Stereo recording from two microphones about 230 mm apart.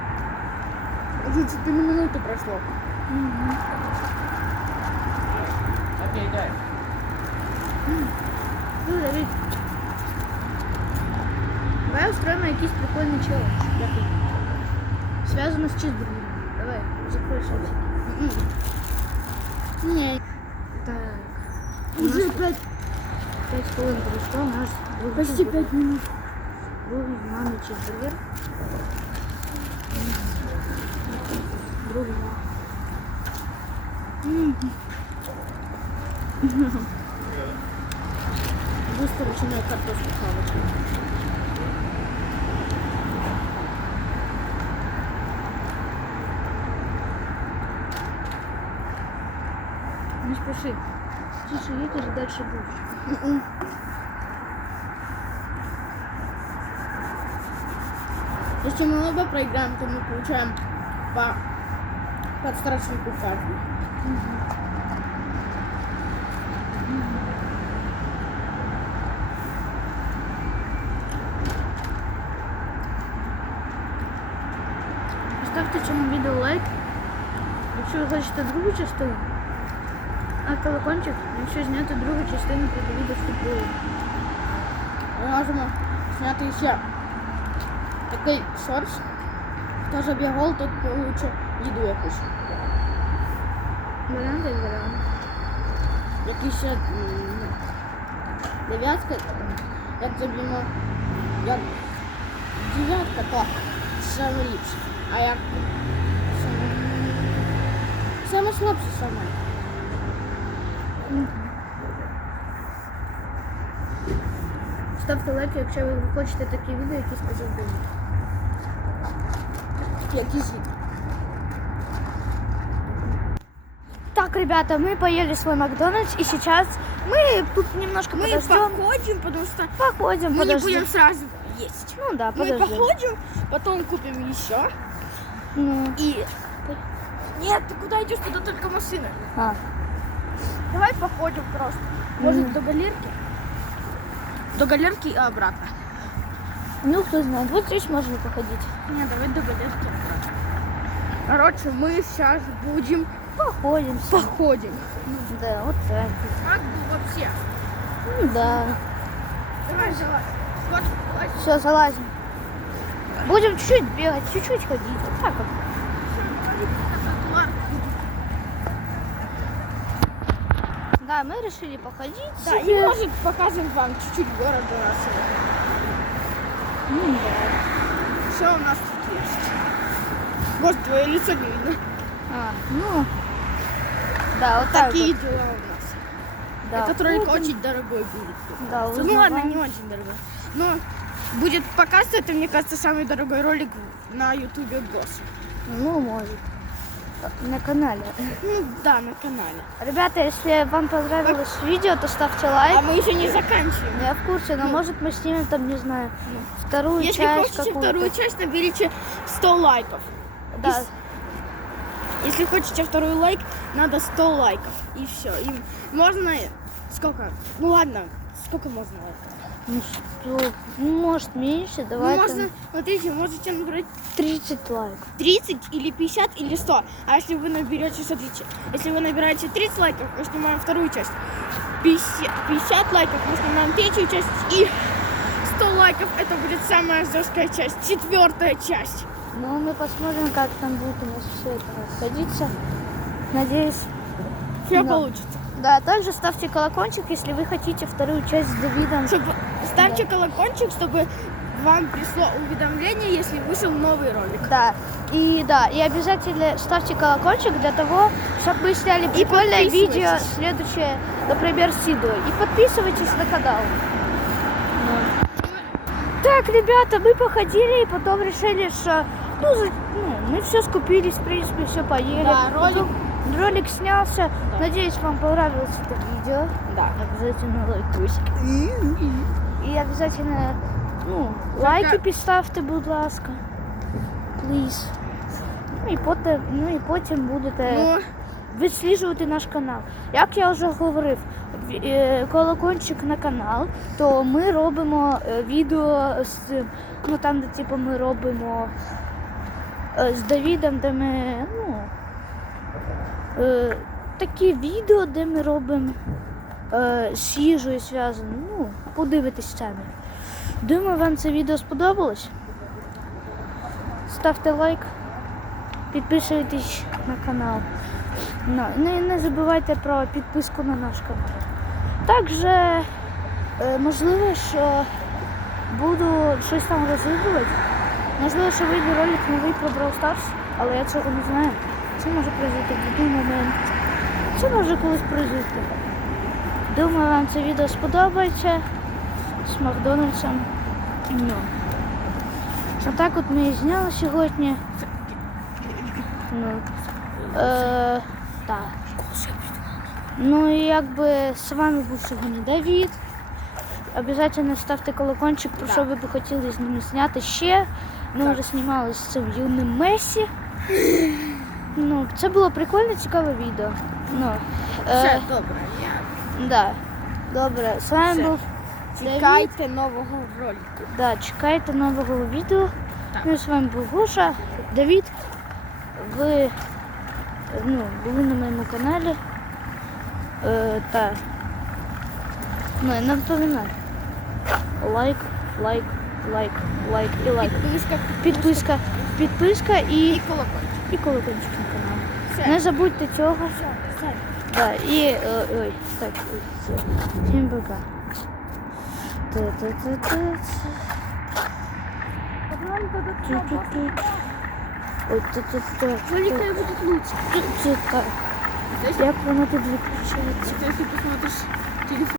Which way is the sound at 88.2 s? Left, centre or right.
Centre.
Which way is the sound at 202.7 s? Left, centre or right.
Right.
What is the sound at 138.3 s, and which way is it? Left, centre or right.
Speech, right.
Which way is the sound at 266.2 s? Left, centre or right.
Centre.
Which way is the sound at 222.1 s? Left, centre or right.
Right.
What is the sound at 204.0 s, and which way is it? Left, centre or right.
Speech, centre.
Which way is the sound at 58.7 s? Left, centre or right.
Centre.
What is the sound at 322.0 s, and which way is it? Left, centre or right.
Speech, centre.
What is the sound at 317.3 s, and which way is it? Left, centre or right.
Speech, centre.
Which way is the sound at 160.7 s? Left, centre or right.
Right.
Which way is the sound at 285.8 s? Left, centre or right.
Centre.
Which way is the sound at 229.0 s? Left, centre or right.
Right.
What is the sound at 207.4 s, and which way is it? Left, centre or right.
Speech, right.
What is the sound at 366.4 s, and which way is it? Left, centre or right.
Speech, centre.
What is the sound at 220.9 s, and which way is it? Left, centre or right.
Speech, centre.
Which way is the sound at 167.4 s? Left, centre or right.
Right.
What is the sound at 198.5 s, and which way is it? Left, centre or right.
Speech, right.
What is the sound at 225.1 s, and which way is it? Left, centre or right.
Speech, right.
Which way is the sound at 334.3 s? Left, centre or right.
Centre.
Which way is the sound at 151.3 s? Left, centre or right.
Right.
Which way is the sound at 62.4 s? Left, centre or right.
Centre.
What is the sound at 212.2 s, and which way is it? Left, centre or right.
Speech, right.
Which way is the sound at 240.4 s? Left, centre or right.
Centre.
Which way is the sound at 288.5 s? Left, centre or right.
Centre.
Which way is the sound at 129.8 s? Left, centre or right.
Centre.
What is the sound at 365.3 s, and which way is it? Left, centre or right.
Vehicle, left.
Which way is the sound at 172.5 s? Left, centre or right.
Right.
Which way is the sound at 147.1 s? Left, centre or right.
Centre.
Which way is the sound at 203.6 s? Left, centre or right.
Right.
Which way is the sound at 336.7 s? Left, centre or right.
Centre.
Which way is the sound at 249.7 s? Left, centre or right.
Right.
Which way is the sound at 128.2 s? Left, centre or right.
Right.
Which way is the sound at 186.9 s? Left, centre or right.
Right.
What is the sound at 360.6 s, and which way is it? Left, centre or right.
Gasp, left.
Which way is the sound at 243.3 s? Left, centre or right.
Centre.